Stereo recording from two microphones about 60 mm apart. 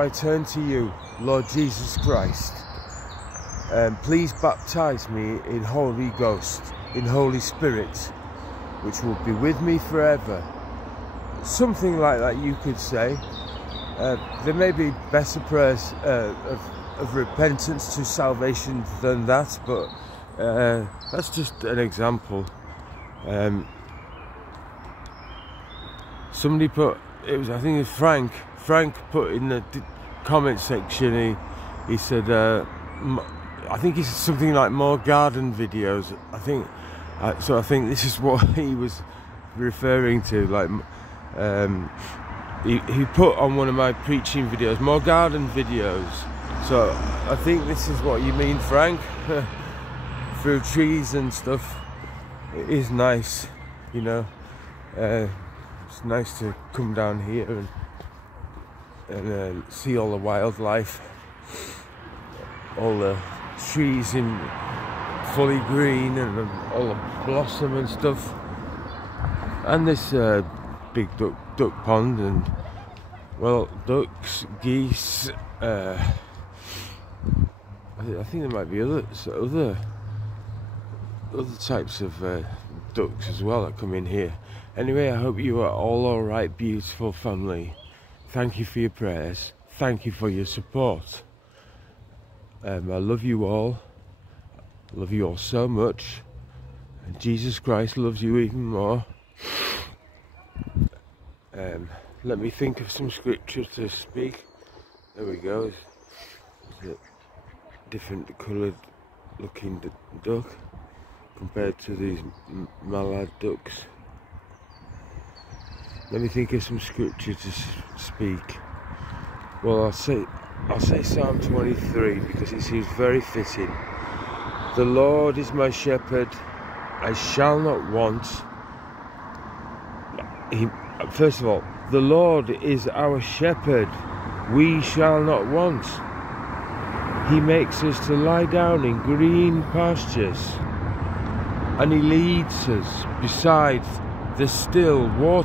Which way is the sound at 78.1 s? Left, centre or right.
Left.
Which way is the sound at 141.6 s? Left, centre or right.
Centre.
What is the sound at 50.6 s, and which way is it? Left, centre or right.
Speech, left.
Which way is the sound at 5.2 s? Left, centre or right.
Left.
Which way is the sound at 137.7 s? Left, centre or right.
Right.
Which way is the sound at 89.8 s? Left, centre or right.
Left.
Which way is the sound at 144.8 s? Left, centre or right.
Centre.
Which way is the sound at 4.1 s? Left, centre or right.
Left.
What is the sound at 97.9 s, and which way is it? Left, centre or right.
Speech, right.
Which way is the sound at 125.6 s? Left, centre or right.
Centre.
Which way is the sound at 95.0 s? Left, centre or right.
Left.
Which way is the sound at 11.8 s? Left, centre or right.
Left.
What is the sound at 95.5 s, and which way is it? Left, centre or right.
Speech, left.